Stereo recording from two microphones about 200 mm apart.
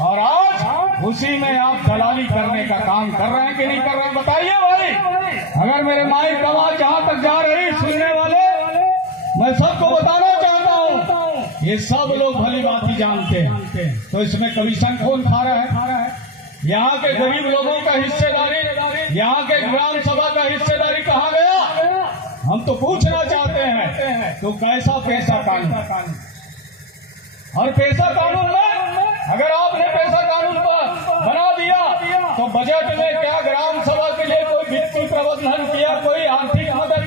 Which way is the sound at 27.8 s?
35° left (ahead or behind).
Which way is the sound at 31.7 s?
35° left (ahead or behind).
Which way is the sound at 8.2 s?
35° left (ahead or behind).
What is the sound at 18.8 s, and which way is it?
A man's voice, 35° left (ahead or behind).